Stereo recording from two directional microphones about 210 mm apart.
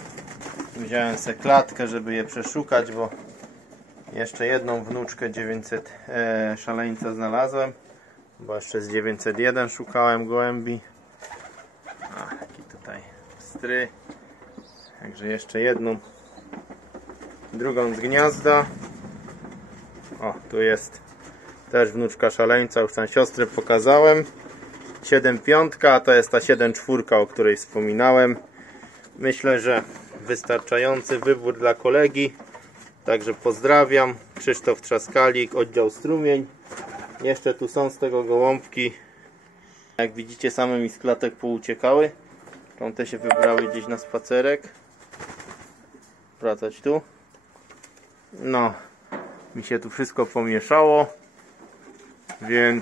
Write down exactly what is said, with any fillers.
Wziąłem sobie klatkę, żeby je przeszukać, bo jeszcze jedną wnuczkę dziewięćset e, szaleńca znalazłem, bo jeszcze z dziewięćset jeden szukałem gołębi. A, taki tutaj stry. Także jeszcze jedną, drugą z gniazda. O, tu jest też wnuczka szaleńca, już tam siostrę pokazałem. siedem piątka, a to jest ta siedem czwórka, o której wspominałem. Myślę, że wystarczający wybór dla kolegi. Także pozdrawiam. Krzysztof Trzaskalik, oddział Strumień. Jeszcze tu są z tego gołąbki. Jak widzicie, same mi z klatek pouciekały. Te się wybrały gdzieś na spacerek. Wracać tu. No, mi się tu wszystko pomieszało. Więc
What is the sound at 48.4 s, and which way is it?
Speech, 15° left (ahead or behind).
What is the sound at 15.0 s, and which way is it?
Speech, 20° left (ahead or behind).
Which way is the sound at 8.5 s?
15° left (ahead or behind).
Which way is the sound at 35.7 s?
15° right (ahead or behind).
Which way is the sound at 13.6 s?
5° left (ahead or behind).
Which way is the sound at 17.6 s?
20° left (ahead or behind).